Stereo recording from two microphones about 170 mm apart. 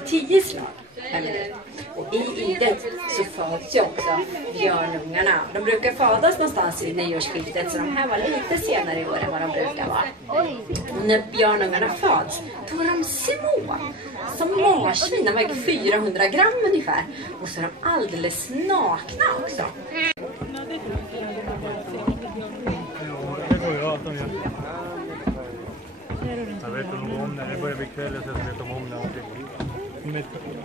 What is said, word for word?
Tio slag är med. Och i idet så föds ju också björnungarna. De brukar födas någonstans i nyårsskiftet, så de här var lite senare i år än vad de brukar vara. Och när björnungarna föds, då är de små. Som marsvin, de väger fyrahundra gram ungefär. Och så är de alldeles nakna också. Jag vet inte om det börjar bli kväll, så jag vet om det.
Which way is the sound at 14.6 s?
30° right (ahead or behind).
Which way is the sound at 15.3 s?
30° right (ahead or behind).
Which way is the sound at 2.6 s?
35° right (ahead or behind).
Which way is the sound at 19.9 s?
60° right (ahead or behind).